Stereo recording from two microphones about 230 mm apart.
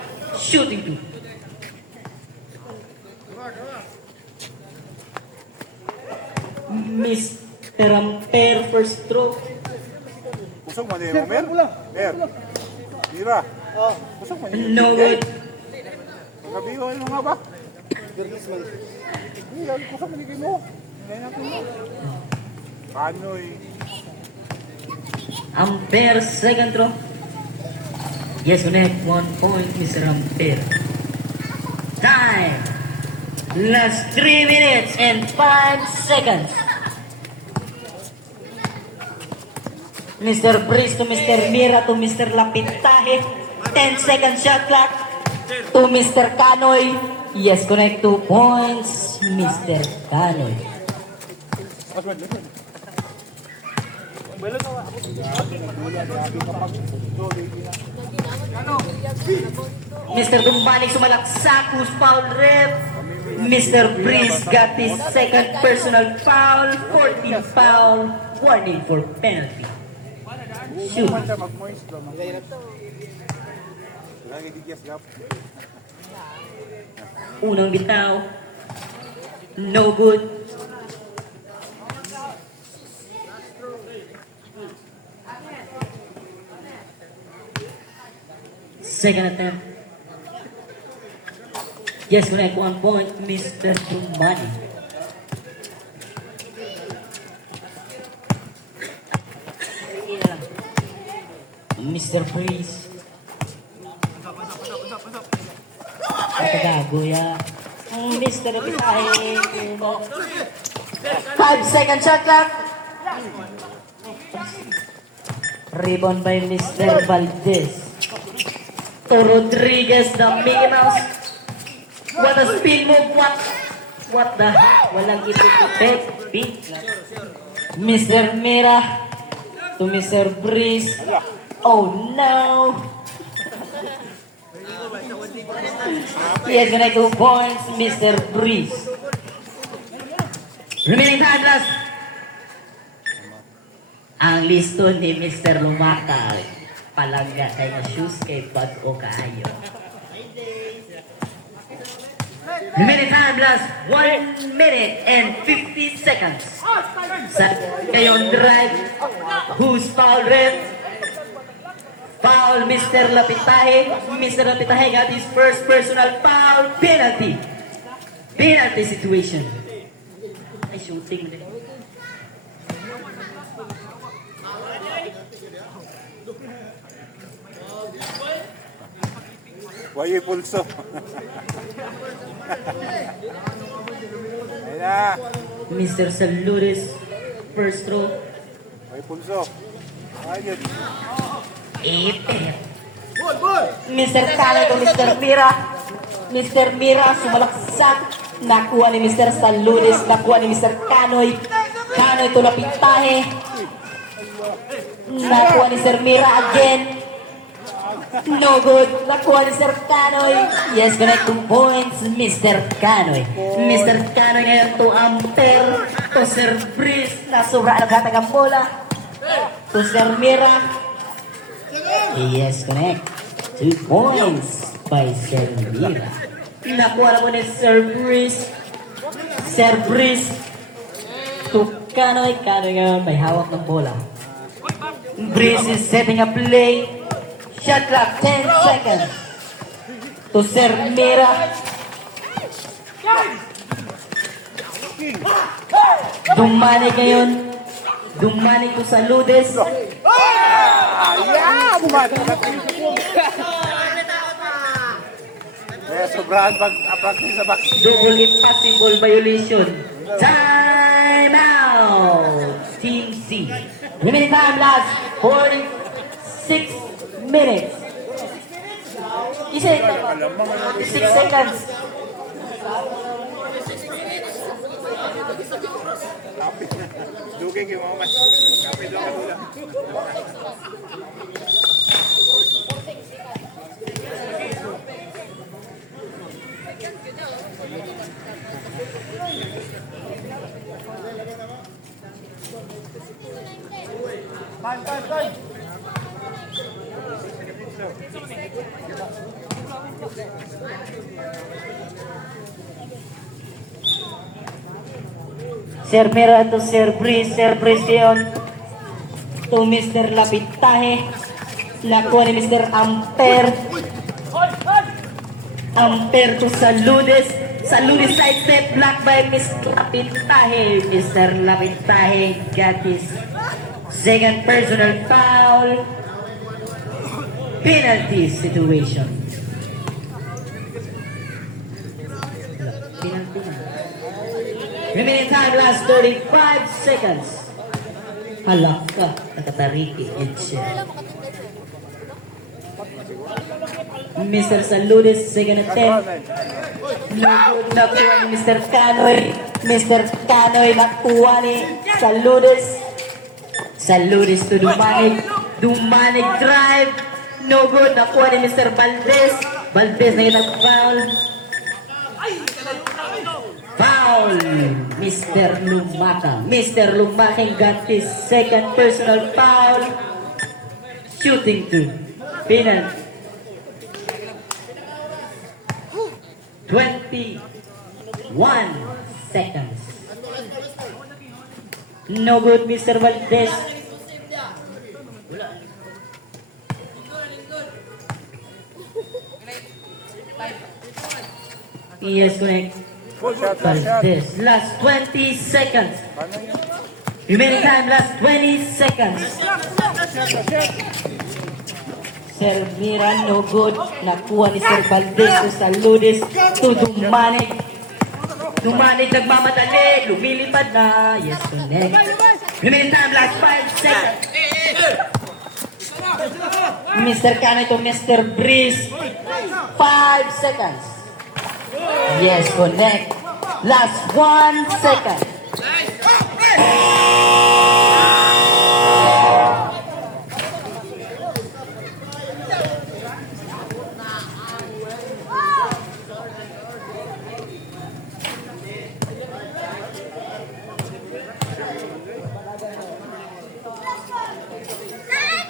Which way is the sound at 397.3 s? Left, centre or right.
Right.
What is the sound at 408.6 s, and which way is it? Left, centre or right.
Speech, right.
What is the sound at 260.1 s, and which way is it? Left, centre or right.
Singing, right.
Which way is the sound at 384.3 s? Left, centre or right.
Right.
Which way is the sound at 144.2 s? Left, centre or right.
Right.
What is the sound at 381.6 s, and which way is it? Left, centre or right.
Speech, right.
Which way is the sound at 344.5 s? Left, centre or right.
Right.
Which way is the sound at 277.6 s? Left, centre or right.
Right.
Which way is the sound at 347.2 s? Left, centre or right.
Right.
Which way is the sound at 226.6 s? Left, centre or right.
Right.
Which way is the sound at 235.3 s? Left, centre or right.
Centre.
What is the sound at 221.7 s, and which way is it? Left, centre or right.
A man's voice, left.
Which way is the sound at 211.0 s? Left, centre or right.
Left.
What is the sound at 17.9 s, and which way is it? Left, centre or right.
Speech, right.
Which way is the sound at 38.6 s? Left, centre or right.
Centre.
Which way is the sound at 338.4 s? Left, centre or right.
Right.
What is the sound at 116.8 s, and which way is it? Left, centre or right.
Speech, centre.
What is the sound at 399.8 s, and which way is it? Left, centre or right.
Speech, centre.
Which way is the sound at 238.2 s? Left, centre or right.
Left.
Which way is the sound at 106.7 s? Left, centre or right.
Left.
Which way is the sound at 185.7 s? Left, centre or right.
Right.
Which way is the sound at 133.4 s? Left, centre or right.
Left.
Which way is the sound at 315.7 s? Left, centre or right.
Right.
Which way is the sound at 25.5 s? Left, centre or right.
Right.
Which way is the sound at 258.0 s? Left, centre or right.
Right.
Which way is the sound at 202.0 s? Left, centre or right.
Left.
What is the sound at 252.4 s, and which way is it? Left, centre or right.
Speech, right.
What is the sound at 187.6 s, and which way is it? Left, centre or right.
Speech, right.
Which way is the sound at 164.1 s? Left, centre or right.
Right.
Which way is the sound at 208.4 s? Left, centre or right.
Left.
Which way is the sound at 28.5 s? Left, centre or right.
Right.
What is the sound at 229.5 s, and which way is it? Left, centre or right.
Speech, right.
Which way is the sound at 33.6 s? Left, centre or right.
Right.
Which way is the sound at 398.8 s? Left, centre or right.
Right.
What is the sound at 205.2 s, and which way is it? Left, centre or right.
A woman's voice, left.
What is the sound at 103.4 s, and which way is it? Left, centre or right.
Basketball bounce, centre.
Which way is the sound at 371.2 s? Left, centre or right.
Right.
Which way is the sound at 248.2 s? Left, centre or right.
Right.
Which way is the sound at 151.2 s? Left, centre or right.
Centre.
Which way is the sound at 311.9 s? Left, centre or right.
Left.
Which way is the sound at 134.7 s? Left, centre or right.
Centre.